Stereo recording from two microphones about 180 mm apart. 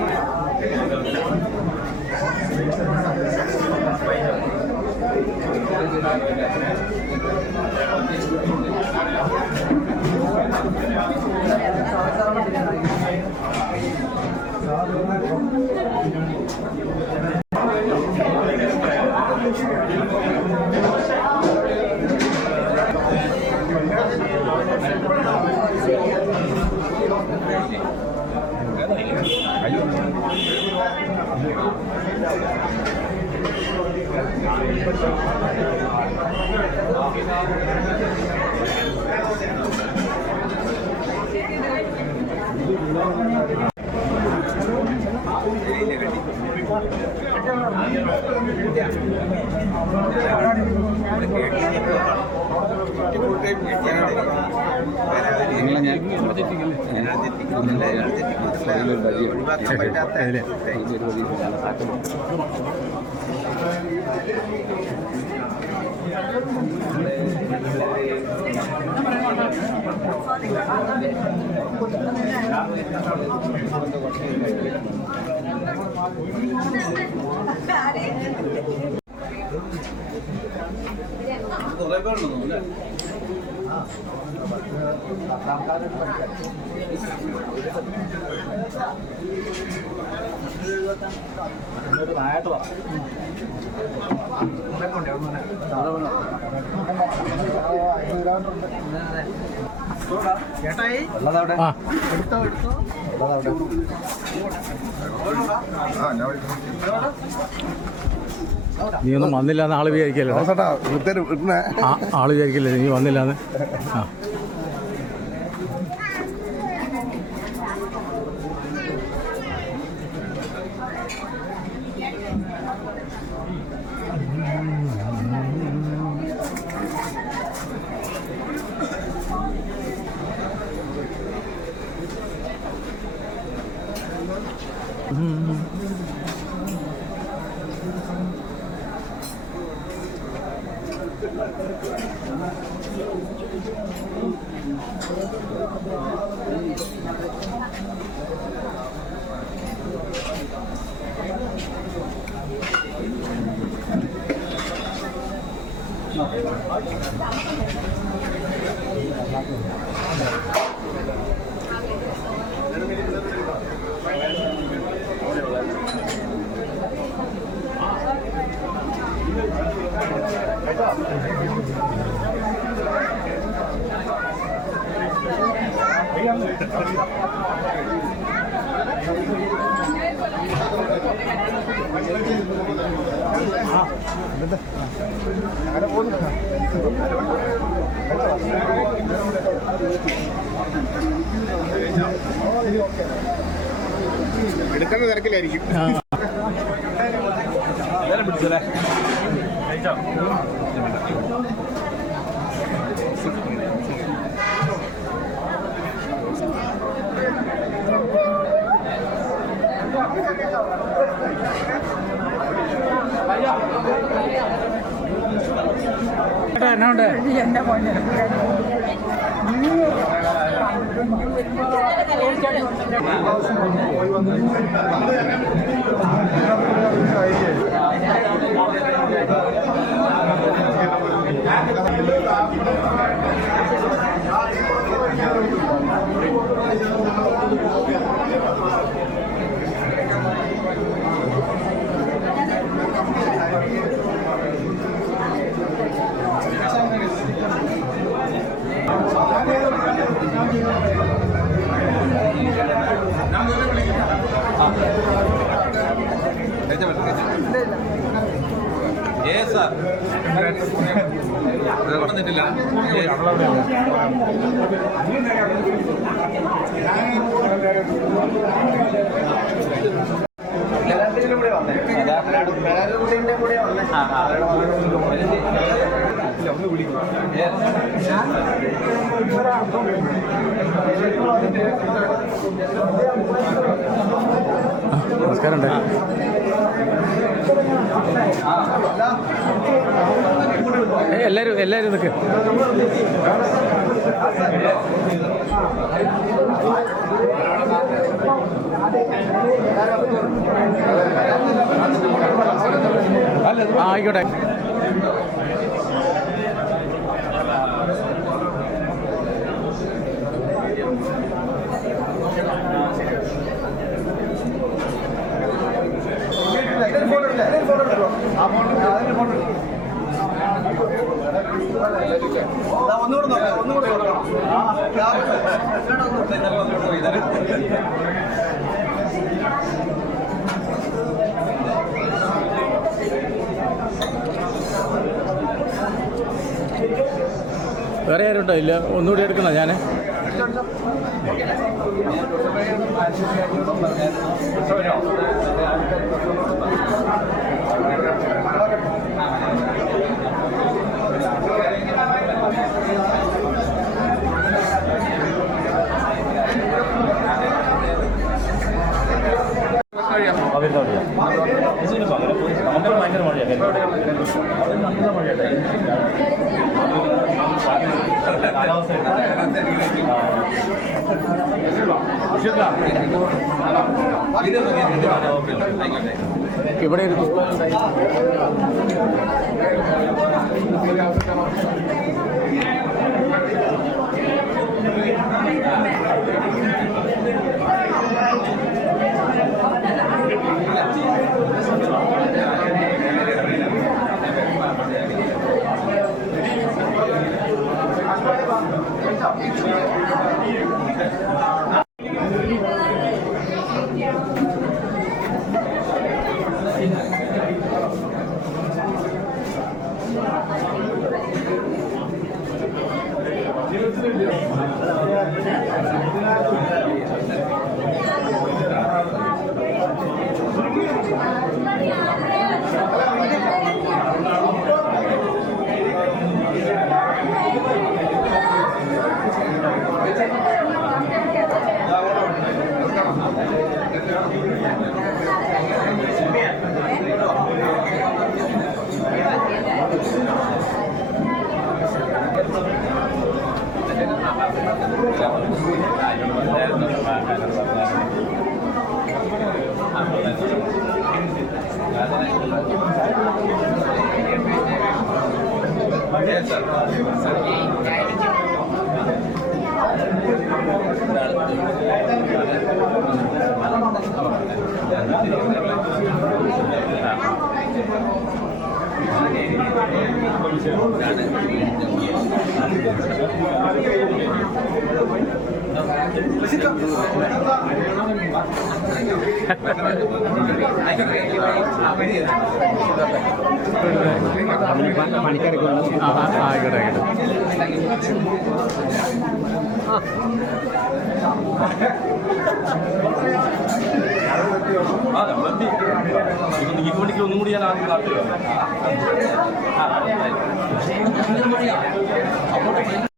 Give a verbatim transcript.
നീ ഒന്നും വന്നില്ലാന്ന് ആള് വിചാരിക്കല്ലേ? ആള് വിചാരിക്കില്ലേ നീ വന്നില്ലാന്ന്? ആ അങ്ങനെ പോകുന്നു. എടുക്കുന്ന തിരക്കിലായിരിക്കും. പിടിച്ചല്ലേ എന്നാണ്ട് എന്റെ പൊന്നെ പറഞ്ഞിട്ടില്ല. നമസ്കാരം. എല്ലാവരും എല്ലാവരും നിൽക്ക്. ആ ആയിക്കോട്ടെ. ഒന്നുകൂടെ നോക്കാം ഒന്നുകൂടെ നോക്കാം. വേറെ ആരുണ്ടോ? ഇല്ല, ഒന്നുകൂടി എടുക്കണോ ഞാൻ? നമുക്കെല്ലാം ഭയങ്കര മഴയാണ്. നല്ല മഴയാട്ടെ കാലാവസ്ഥ. ഇവിടെ ഒരു പണിക്കാരൊക്കെ ആയിക്കോട്ടെ ഈ മണിക്ക് ഒന്നും കൂടി ഞാൻ ആദ്യം നാട്ടിൽ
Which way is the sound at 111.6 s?
25° right (ahead or behind).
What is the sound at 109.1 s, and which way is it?
A man's voice, centre (ahead or behind).